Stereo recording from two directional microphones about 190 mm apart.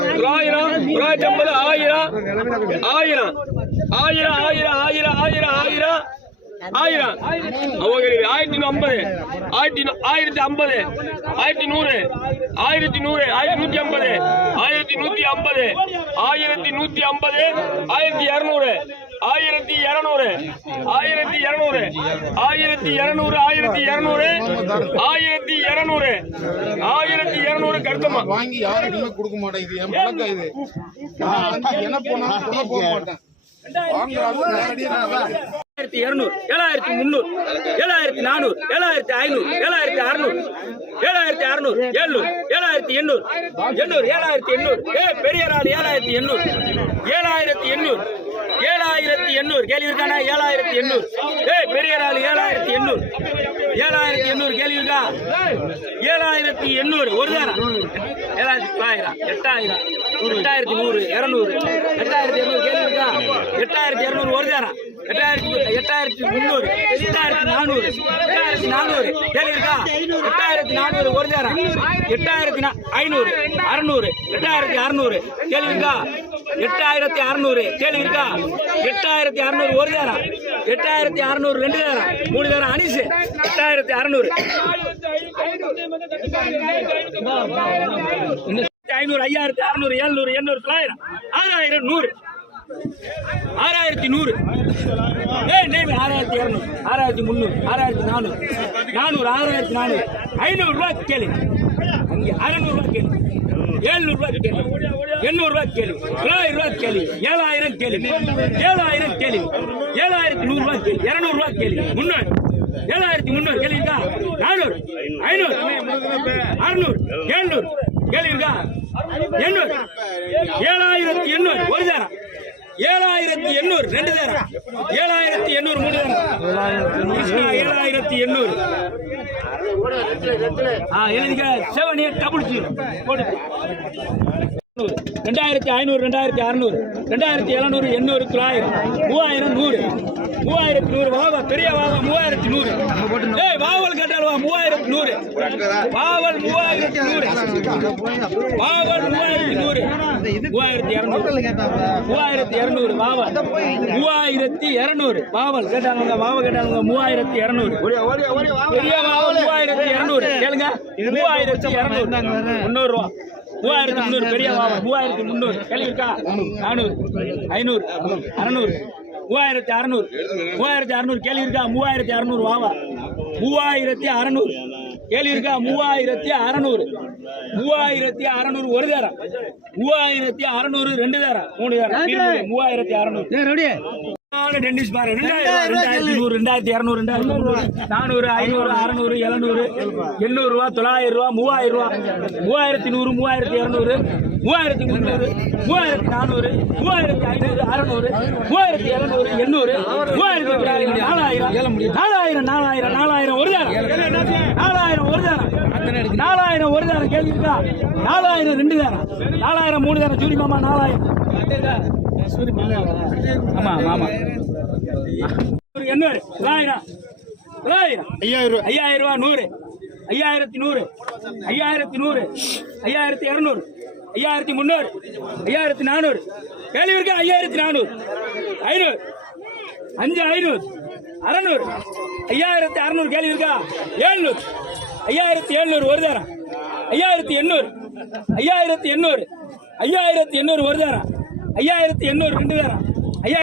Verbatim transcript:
ஆயிரம் தொள்ளாயிரத்தி ஐம்பது ஆயிரம் ஆயிரம் ஆயிரம் ஆயிரம் ஆயிரம் ஆயிரம் ஆயிரம் ஆயிரம் ஆயிரத்தி ஐம்பது ஆயிரத்தி ஆயிரத்தி ஐம்பது ஆயிரத்தி நூறு ஆயிரத்தி நூறு ஆயிரத்தி நூத்தி ஐம்பது ஆயிரத்தி நூத்தி ஐம்பது ஆயிரத்தி நூத்தி ஐம்பது ஆயிரத்தி இருநூறு ஆயிரத்தி இருநூறு ஆயிரத்தி இருநூறு ஆயிரத்தி இருநூறு ஆயிரத்தி இருநூறு ஆயிரத்தி இருநூறு ஆயிரத்தி இருநூறு கருத்தமா வாங்கி யாருக்குமே கொடுக்க மாட்டேங்குது. என் பழக்கம் இது. என்ன போனா போக மாட்டேன். ஏழாயிரத்தி இருநூறு ஏழாயிரத்தி முன்னூறு ஏழாயிரத்தி நானூறு ஏழாயிரத்தி ஐநூறு ஏழாயிரத்தி அறுநூறு ஏழாயிரத்தி அறுநூறு எழுநூறு ஏழாயிரத்தி எண்ணூறு எண்ணூறு ஏழாயிரத்தி எண்ணூறு ஏ பெரிய நாடு ஏழாயிரத்தி எண்ணூறு ஏழாயிரத்தி எண்ணூறு ஏழாயிரத்தி எண்ணூறு கேள்வி இருக்கானா ஏழாயிரத்தி எண்ணூறு ஏ பெரிய நாடு ஏழாயிரத்தி எண்ணூறு ஏழாயிரத்தி எண்ணூறு கேள்வி இருக்கா ஏழாயிரத்தி எண்ணூறு ஒரு தானா ஏழாயிரத்தி தொள்ளாயிரம் எட்டாயிரம் எட்டாயிரத்தி நூறு இருநூறு எட்டாயிரத்தி இருநூறு கேள்வி இருக்கா எட்டாயிரத்தி இருநூறு ஒரு தானா எட்டாயிரத்தி எட்டாயிரத்தி முன்னூறு எட்டாயிரத்தி நானூறு எட்டாயிரத்தி நானூறு கேள்வி இருக்கா எட்டாயிரத்தி நானூறு ஒரு தானா எட்டாயிரத்தி ஐநூறு அறுநூறு எட்டாயிரத்தி அறுநூறு கேள்வி இருக்கா எட்டாயிரத்தி அறுநூறு கேள்வி இருக்கா எட்டாயிரத்தி அறுநூறு ஒரு தானா எட்டாயிரத்தி அறுநூறு ரெண்டு தானா மூணு தானா அனிசு எட்டாயிரத்தி அறுநூறு ஐநூறு ஐயாயிரத்தி அறுநூறு எழுநூறு எண்ணூறு தொள்ளாயிரம் ஆறாயிரம் நூறு ஆறாயிரத்தி நூறு ஆறாயிரத்தி இருநூறு ஆறாயிரத்தி முன்னூறு ஆறாயிரத்தி நானூறு நானூறு ஆறாயிரத்தி நானூறு ஐநூறு ரூபாய் கேள்வி அங்கே அறுநூறு ரூபாய் கேள்வி எழுநூறு ரூபாய் கேள்வி எண்ணூறு ரூபாய் கேள்வி தொள்ளாயிரம் ரூபாய் கேள்வி ஏழாயிரம் கேள்வி ஏழாயிரம் கேள்வி ஏழாயிரத்தி நூறு ரூபாய் கேள்வி இருநூறு ரூபாய் கேள்வி முன்னூறு ஏழாயிரத்தி முன்னூறு கேள்விக்கா நானூறு ஐநூறு அறுநூறு எழுநூறு கேள்விக்கா எண்ணூறு ஏழாயிரத்தி எண்ணூறு ஒரு தாரம் ஏழாயிரத்தி எண்ணூறு ரெண்டு தாரம் ஏழாயிரத்தி எண்ணூறு மூணு தாரம் ஏழாயிரத்தி எண்ணூறு செவன் எயிட் டபுள் ஜீரோ ரெண்டாயிரத்தி ஐநூறு ரெண்டாயிரத்தி அறுநூறு ரெண்டாயிரத்தி எழுநூறு எண்ணூறு தொள்ளாயிரம் மூவாயிரம் நூறு மூவாயிரத்தி நூறு வாவா பெரிய வாவா மூவாயிரத்தி நூறு ஏய் வாவல் கட்டால்வா மூவாயிரத்தி நூறு வாவல் மூவாயிரத்தி நூறு வாவல் மூவாயிரத்தி நூறு மூவாயிரத்தி இருநூறு மூவாயிரத்தி இருநூறு வாவல் மூவாயிரத்தி இருநூறு வாவல் கேட்டாங்க வாவ கேட்டாங்க மூவாயிரத்தி இருநூறு பெரிய வாவல் மூவாயிரத்தி இருநூறு கேளுங்க மூவாயிரத்தி இருநூறு முன்னூறு ரூபா மூவாயிரத்தி முன்னூறு பெரிய வாவல் மூவாயிரத்தி முன்னூறு கேள்வி இருக்கா நானூறு ஐநூறு அறுநூறு மூவாயிரத்தி அறுநூறு மூவாயிரத்தி அறுநூறு கேள்வி இருக்கா மூவாயிரத்தி அறுநூறு வாவா மூவாயிரத்தி அறுநூறு கேள்வி இருக்கா மூவாயிரத்தி அறுநூறு மூவாயிரத்தி அறுநூறு ஒரு தாரம் மூவாயிரத்தி அறுநூறு ரெண்டு தாரம் மூணு தாரம் மூவாயிரத்தி அறுநூறு டென்னிஸ் பாரு ரெண்டாயிரத்தி நூறு ரெண்டாயிரத்தி இரநூறு ரெண்டாயிரத்தி முந்நூறு நானூறு ஐநூறு அறுநூறு எழுநூறு எண்ணூறு ரூபா தொள்ளாயிரம் ரூபா மூவாயிரம் ரூபா மூவாயிரத்தி நூறு மூவாயிரத்தி இரநூறு மூவாயிரத்தி முந்நூறு மூவாயிரத்தி நானூறு மூவாயிரத்தி ஐநூறு அறுநூறு மூவாயிரத்தி எழுநூறு எண்ணூறு மூவாயிரத்தி தொள்ளாயிரம் நாலாயிரம் நாலாயிரம் நாலாயிரம் நாலாயிரம் ஒரு தாரம் நாலாயிரம் ஒரு தாரம் நாலாயிரம் ஒரு தாரம் கேள்வி இருக்கா நாலாயிரம் ரெண்டு தாரம் நாலாயிரம் மூணு தாரம் சூரி மாமா நாலாயிரம் ஆமா ஆமா எண்ணூறு தொள்ளாயிரம் தொள்ளாயிரம் ஐயாயிரம் ஐயாயிரம் ரூபா நூறு ஐயாயிரத்தி நூறு ஐயாயிரத்தி நூறு ஐயாயிரத்தி இருநூறு ஐயாயிரத்தி முன்னூறு ஐயாயிரத்தி நானூறு கேள்வி இருக்கா ஐயாயிரத்தி நானூறு ஐநூறு அஞ்சு ஐநூறு அறநூறு ஐயாயிரத்தி அறுநூறு கேள்வி இருக்கா எழுநூறு ஐயாயிரத்தி எழுநூறு ஒரு தாரம் ஐயாயிரத்தி எண்ணூறு ஐயாயிரத்தி எண்ணூறு ஐயாயிரத்தி எண்ணூறு ஒரு தாரம் ஐயாயிரத்தி எண்ணூறு ரெண்டு தாரம்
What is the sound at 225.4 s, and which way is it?
A man's voice, 55° right (ahead or behind).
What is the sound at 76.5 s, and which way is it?
A man's voice, centre (ahead or behind).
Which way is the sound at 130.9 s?
40° right (ahead or behind).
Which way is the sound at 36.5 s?
5° right (ahead or behind).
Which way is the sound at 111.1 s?
45° right (ahead or behind).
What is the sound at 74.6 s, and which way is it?
A man's voice, 5° right (ahead or behind).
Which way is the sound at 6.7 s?
5° right (ahead or behind).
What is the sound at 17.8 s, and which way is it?
A man's voice, 5° right (ahead or behind).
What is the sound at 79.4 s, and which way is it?
A man's voice, 5° right (ahead or behind).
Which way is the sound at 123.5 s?
50° right (ahead or behind).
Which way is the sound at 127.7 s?
50° right (ahead or behind).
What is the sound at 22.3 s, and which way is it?
A man's voice, 10° right (ahead or behind).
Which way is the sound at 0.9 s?
10° right (ahead or behind).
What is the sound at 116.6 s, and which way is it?
A man's voice, 45° right (ahead or behind).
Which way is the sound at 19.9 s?
10° right (ahead or behind).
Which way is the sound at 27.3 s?
10° right (ahead or behind).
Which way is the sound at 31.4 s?
35° left (ahead or behind).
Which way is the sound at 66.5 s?
60° right (ahead or behind).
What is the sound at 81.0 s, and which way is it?
A man's voice, 20° right (ahead or behind).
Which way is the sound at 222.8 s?
50° right (ahead or behind).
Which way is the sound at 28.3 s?
20° right (ahead or behind).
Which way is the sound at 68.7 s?
10° right (ahead or behind).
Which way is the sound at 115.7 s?
45° left (ahead or behind).